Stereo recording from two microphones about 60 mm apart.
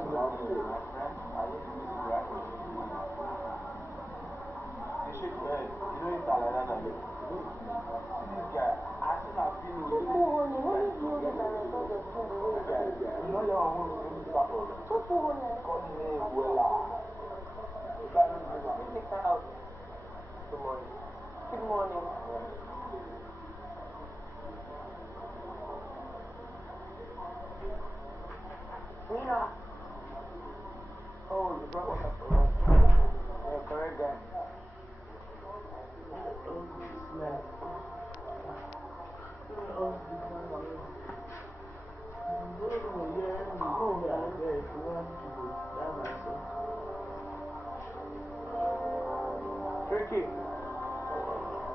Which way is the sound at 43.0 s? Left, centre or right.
Left.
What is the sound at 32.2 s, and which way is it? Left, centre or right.
Music, centre.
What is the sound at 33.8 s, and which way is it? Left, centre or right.
Speech, centre.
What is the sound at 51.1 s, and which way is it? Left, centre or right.
Music, centre.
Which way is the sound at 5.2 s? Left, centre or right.
Left.